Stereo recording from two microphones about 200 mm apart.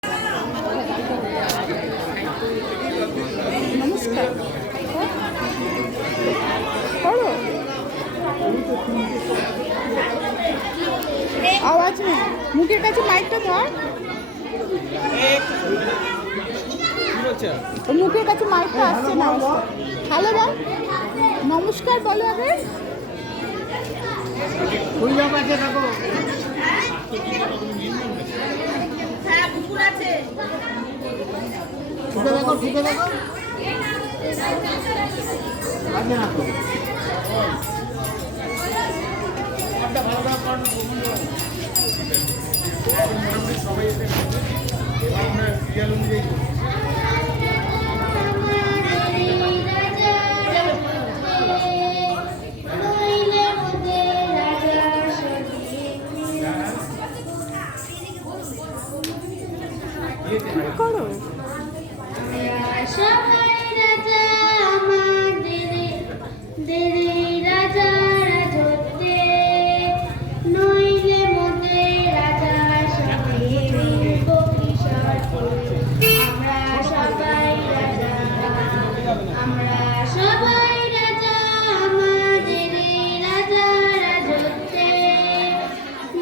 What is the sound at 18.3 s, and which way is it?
Speech, 20° left (ahead or behind).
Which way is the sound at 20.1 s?
20° left (ahead or behind).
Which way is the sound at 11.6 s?
20° left (ahead or behind).